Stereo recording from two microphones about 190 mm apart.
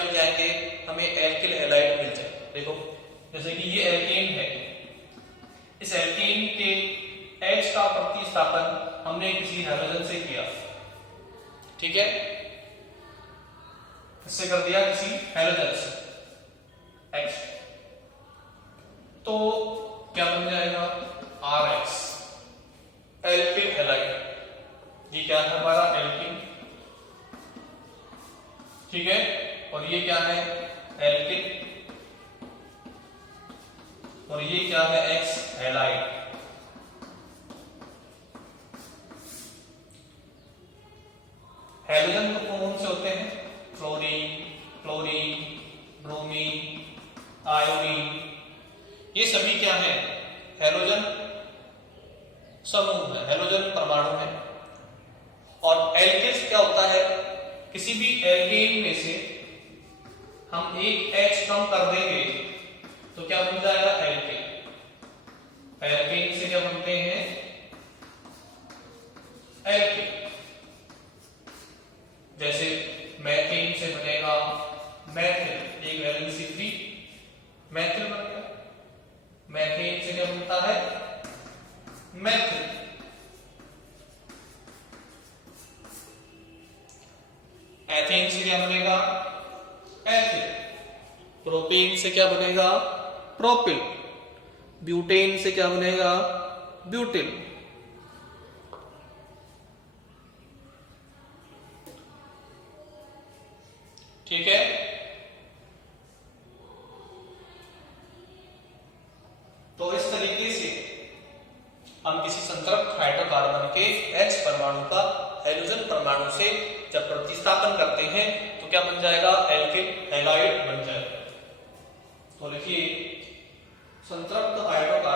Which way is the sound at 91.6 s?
35° right (ahead or behind).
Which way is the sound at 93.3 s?
5° right (ahead or behind).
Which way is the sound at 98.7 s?
30° right (ahead or behind).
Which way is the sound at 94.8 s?
5° right (ahead or behind).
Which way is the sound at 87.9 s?
40° right (ahead or behind).